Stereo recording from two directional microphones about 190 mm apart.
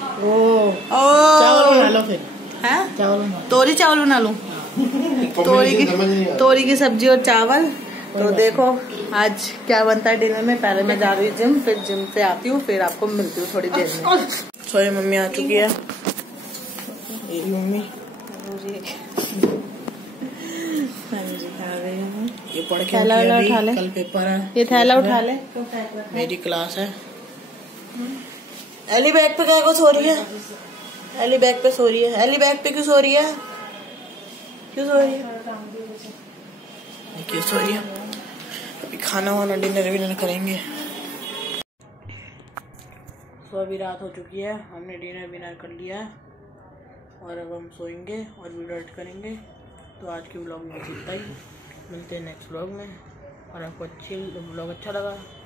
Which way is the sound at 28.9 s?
20° right (ahead or behind).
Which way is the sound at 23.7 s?
40° right (ahead or behind).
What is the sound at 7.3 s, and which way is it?
A woman's voice, 10° right (ahead or behind).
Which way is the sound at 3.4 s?
5° left (ahead or behind).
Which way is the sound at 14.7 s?
5° right (ahead or behind).